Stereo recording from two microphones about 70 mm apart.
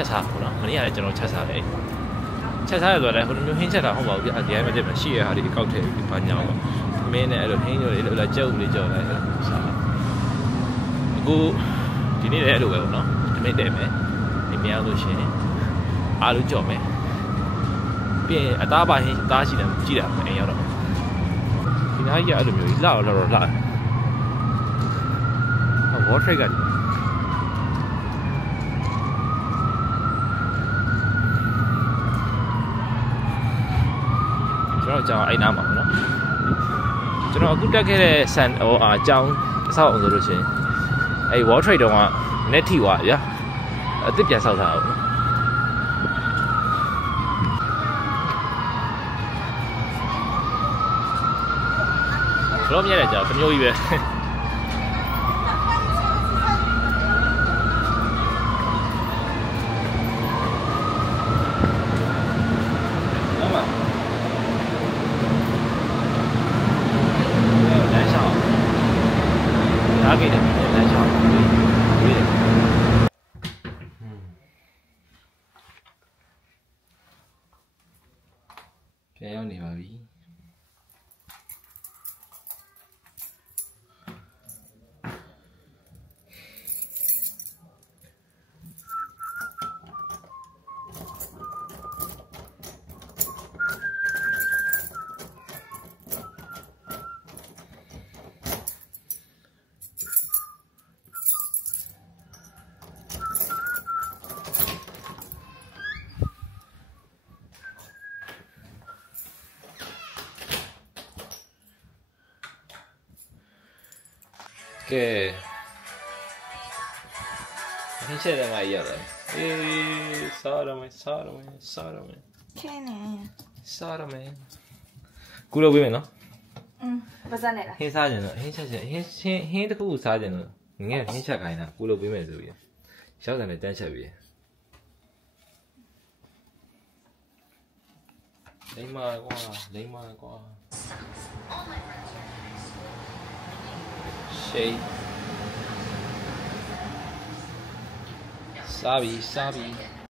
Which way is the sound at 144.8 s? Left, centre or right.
Right.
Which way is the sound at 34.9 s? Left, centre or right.
Centre.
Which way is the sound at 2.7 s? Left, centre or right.
Centre.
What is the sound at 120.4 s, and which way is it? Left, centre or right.
Speech, centre.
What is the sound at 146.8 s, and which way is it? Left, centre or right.
Train, right.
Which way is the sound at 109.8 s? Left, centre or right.
Right.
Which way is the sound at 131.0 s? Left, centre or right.
Centre.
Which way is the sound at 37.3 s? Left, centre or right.
Centre.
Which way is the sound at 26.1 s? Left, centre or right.
Left.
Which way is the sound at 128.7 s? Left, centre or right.
Centre.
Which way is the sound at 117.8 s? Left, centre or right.
Centre.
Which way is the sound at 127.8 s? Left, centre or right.
Left.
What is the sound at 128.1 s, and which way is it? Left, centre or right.
Speech, centre.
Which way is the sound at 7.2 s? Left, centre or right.
Centre.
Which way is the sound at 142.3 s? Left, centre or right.
Centre.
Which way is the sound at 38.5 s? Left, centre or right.
Left.